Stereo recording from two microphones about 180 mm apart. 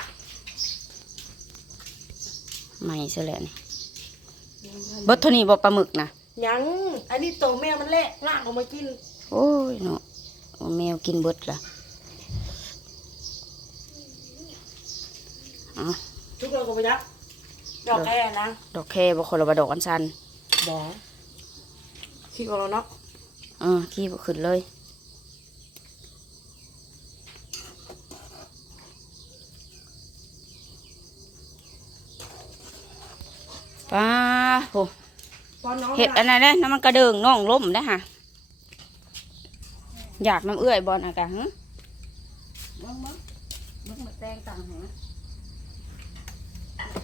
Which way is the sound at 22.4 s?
15° right (ahead or behind).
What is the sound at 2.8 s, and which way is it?
Speech, 5° left (ahead or behind).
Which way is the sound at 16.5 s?
55° left (ahead or behind).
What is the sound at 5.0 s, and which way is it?
Speech, 10° left (ahead or behind).